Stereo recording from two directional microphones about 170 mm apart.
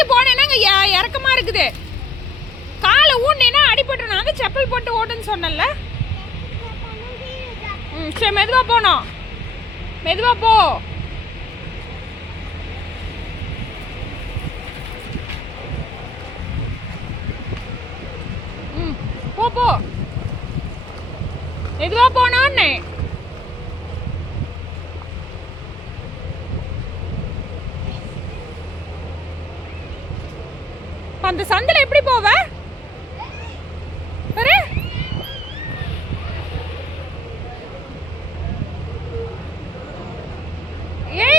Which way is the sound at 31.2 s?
5° right (ahead or behind).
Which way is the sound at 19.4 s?
5° right (ahead or behind).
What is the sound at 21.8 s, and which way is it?
Speech, centre (ahead or behind).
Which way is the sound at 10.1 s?
5° right (ahead or behind).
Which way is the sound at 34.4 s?
10° right (ahead or behind).